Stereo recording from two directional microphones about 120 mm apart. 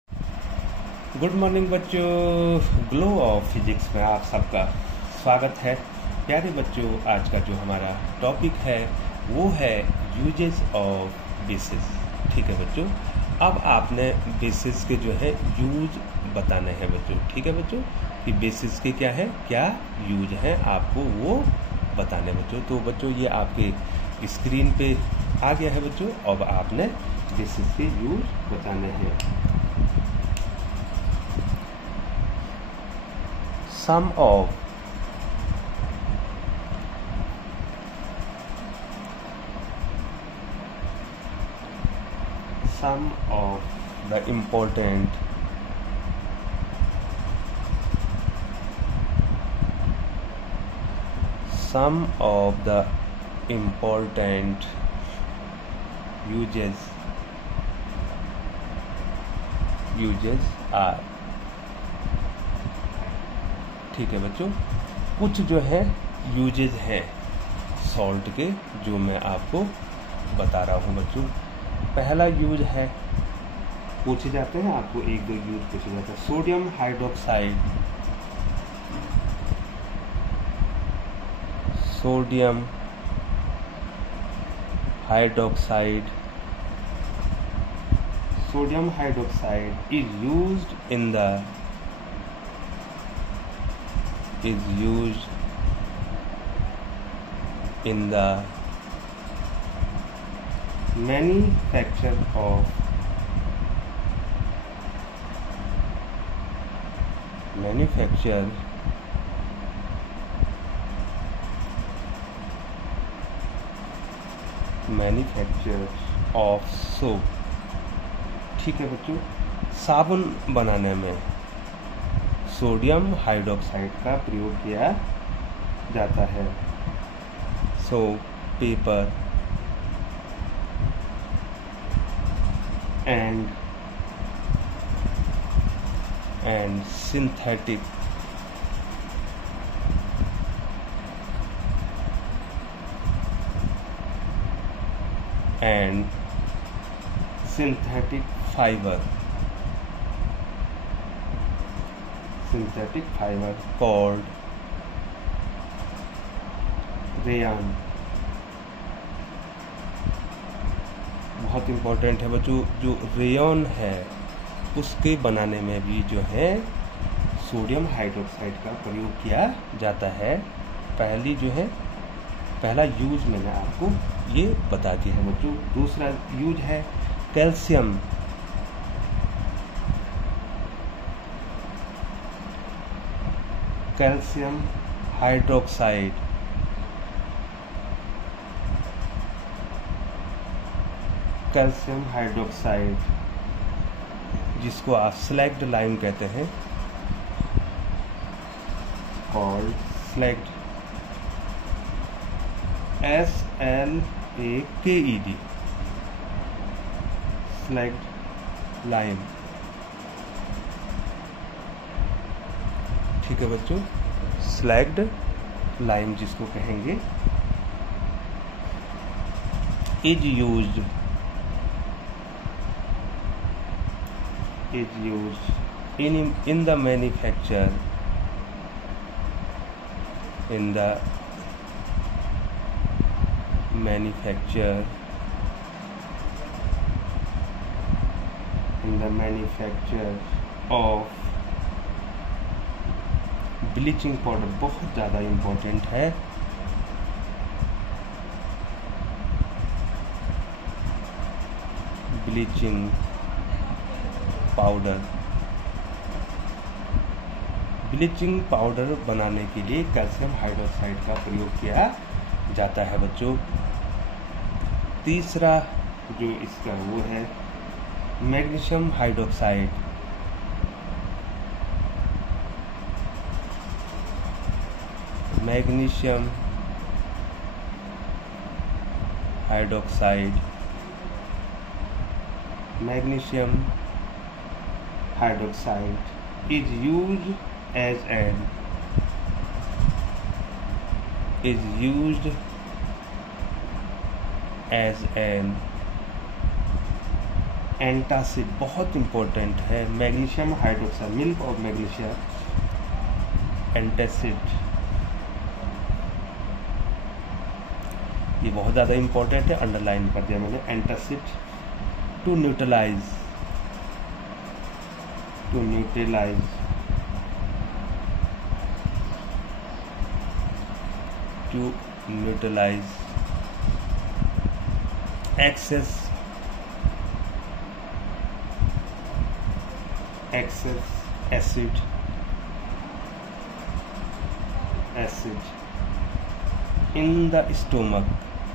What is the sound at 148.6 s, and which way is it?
Speech, 70° right (ahead or behind).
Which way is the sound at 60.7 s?
45° right (ahead or behind).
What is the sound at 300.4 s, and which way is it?
Speech, 60° right (ahead or behind).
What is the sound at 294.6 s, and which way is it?
Speech, 80° right.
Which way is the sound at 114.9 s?
45° right (ahead or behind).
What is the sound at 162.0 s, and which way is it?
Speech, 70° right (ahead or behind).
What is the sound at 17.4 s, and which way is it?
Speech, 90° right.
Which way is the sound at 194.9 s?
80° right.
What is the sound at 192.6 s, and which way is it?
Speech, 80° right.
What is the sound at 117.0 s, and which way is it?
Speech, 65° right (ahead or behind).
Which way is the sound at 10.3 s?
90° right.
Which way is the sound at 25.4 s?
80° right.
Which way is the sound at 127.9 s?
60° right (ahead or behind).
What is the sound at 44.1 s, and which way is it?
Speech, 45° right (ahead or behind).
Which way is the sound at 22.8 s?
55° right (ahead or behind).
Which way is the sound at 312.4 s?
85° right.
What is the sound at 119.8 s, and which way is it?
Speech, 65° right (ahead or behind).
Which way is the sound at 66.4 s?
65° right (ahead or behind).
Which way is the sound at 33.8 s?
35° right (ahead or behind).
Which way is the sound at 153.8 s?
70° right (ahead or behind).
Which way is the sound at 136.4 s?
55° right (ahead or behind).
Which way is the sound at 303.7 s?
80° right.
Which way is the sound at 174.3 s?
60° right (ahead or behind).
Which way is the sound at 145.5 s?
65° right (ahead or behind).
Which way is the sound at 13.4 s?
90° right.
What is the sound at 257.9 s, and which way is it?
Speech, 80° right.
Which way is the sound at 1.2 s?
80° right.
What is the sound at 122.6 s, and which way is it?
Speech, 65° right (ahead or behind).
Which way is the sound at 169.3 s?
65° right (ahead or behind).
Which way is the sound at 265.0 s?
70° right (ahead or behind).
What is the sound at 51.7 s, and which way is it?
Speech, 50° right (ahead or behind).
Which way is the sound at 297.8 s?
80° right.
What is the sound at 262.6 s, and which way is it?
Speech, 65° right (ahead or behind).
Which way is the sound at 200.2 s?
75° right (ahead or behind).